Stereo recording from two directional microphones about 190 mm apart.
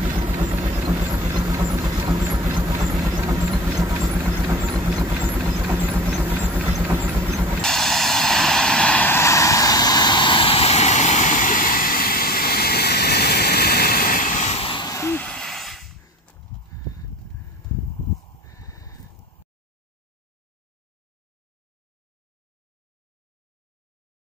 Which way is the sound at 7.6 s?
Centre (ahead or behind).